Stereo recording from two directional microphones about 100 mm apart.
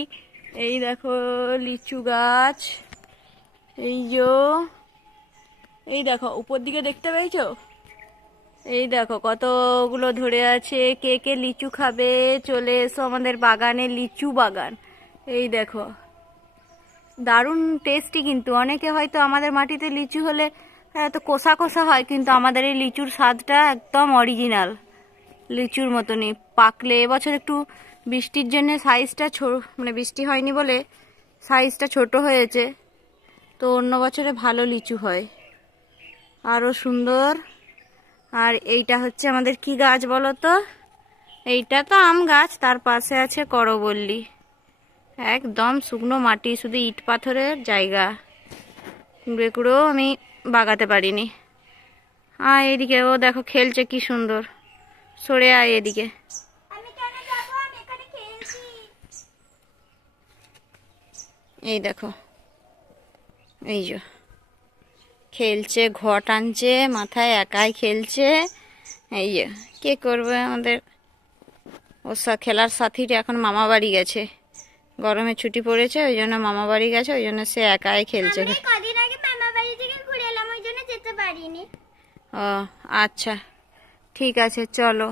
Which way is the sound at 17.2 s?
20° left (ahead or behind).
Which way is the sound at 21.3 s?
30° left (ahead or behind).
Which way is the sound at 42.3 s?
20° left (ahead or behind).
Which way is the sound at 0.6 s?
20° left (ahead or behind).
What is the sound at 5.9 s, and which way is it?
A woman's voice, 65° left (ahead or behind).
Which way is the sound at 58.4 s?
5° right (ahead or behind).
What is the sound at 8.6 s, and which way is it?
Speech, 40° left (ahead or behind).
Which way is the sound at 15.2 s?
25° left (ahead or behind).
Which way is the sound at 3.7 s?
40° left (ahead or behind).